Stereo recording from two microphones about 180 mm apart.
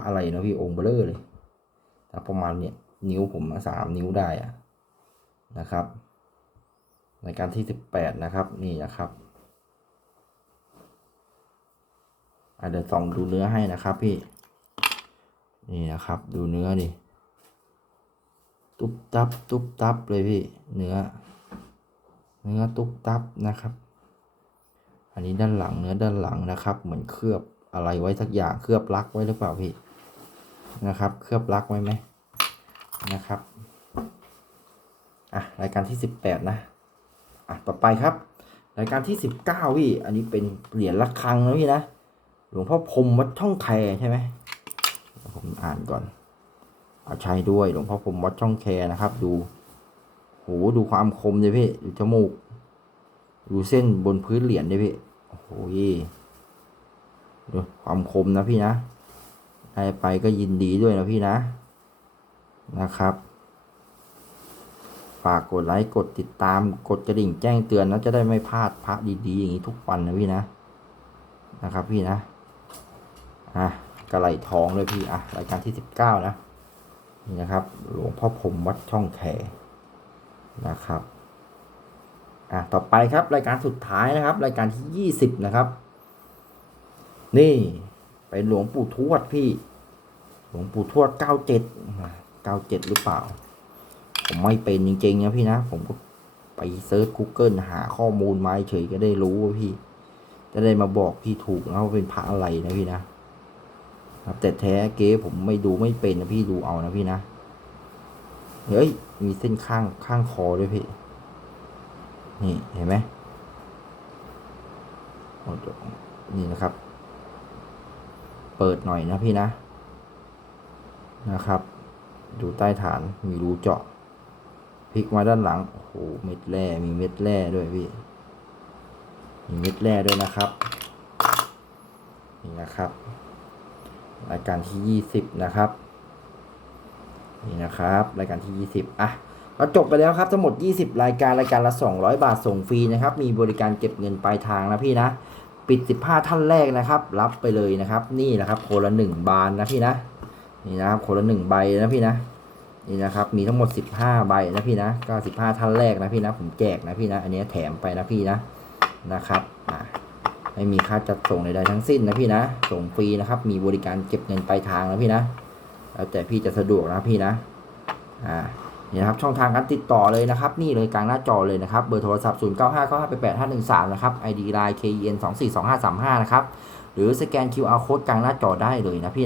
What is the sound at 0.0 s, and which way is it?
Speech, 10° left (ahead or behind).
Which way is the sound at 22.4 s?
Centre (ahead or behind).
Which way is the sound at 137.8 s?
10° right (ahead or behind).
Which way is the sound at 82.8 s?
5° left (ahead or behind).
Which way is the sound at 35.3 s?
5° left (ahead or behind).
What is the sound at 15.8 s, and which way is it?
Speech, centre (ahead or behind).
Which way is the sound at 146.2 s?
Centre (ahead or behind).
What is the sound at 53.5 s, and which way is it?
Speech, centre (ahead or behind).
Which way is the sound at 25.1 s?
Centre (ahead or behind).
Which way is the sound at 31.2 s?
Centre (ahead or behind).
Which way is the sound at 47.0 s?
Centre (ahead or behind).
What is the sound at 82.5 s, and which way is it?
Speech, 10° right (ahead or behind).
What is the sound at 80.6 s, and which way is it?
Speech, 10° right (ahead or behind).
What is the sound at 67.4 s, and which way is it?
Speech, 5° left (ahead or behind).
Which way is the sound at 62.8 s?
10° right (ahead or behind).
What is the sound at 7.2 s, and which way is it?
Speech, 5° left (ahead or behind).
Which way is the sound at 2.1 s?
5° left (ahead or behind).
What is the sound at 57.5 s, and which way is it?
Speech, 5° left (ahead or behind).